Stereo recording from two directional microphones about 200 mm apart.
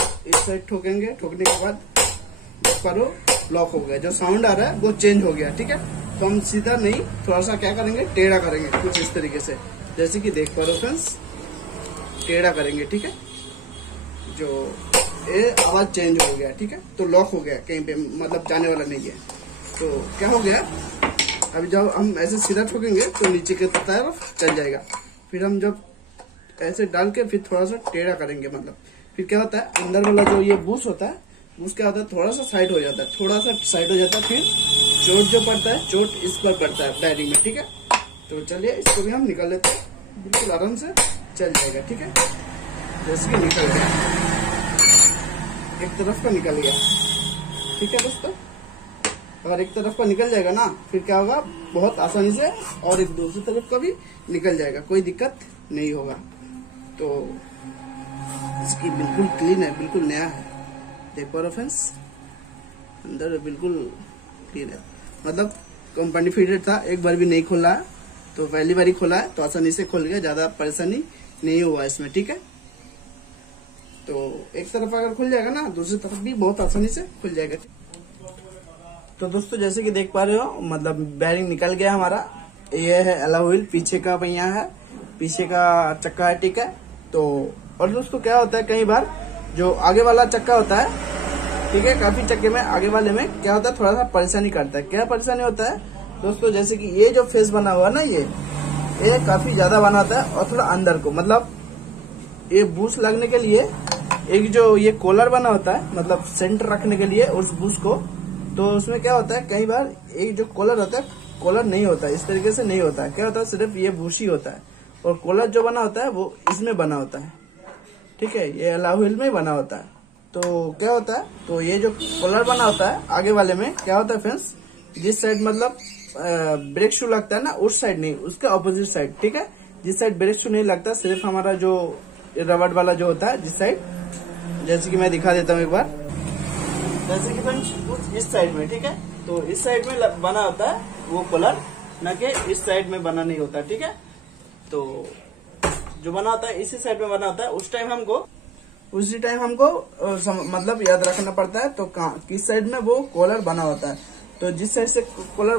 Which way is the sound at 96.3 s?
25° left (ahead or behind).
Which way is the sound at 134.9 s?
5° left (ahead or behind).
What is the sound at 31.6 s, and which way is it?
Speech, 50° left (ahead or behind).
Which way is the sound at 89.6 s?
10° left (ahead or behind).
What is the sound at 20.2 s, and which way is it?
A man's voice, 55° left (ahead or behind).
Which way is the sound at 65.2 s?
50° left (ahead or behind).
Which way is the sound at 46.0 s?
45° left (ahead or behind).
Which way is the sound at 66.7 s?
55° left (ahead or behind).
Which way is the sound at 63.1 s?
45° left (ahead or behind).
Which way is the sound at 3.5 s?
50° left (ahead or behind).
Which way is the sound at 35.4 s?
55° left (ahead or behind).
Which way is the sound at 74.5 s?
50° left (ahead or behind).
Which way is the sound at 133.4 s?
10° left (ahead or behind).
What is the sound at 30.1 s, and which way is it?
Speech, 30° left (ahead or behind).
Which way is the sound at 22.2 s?
50° left (ahead or behind).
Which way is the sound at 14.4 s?
55° left (ahead or behind).